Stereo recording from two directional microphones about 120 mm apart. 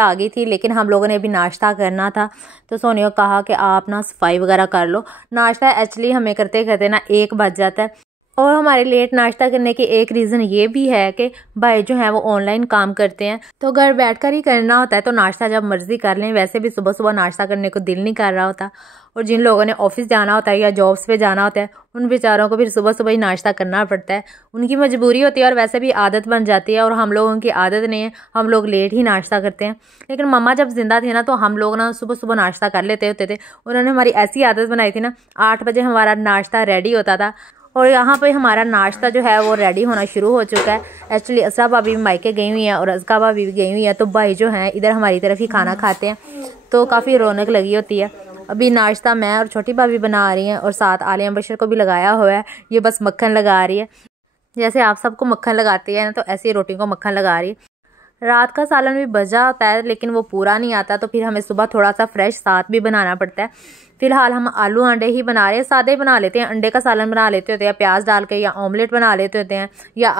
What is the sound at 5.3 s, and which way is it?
A woman's voice, 25° right (ahead or behind).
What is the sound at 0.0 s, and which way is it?
A woman's voice, 25° right (ahead or behind).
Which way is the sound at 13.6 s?
35° right (ahead or behind).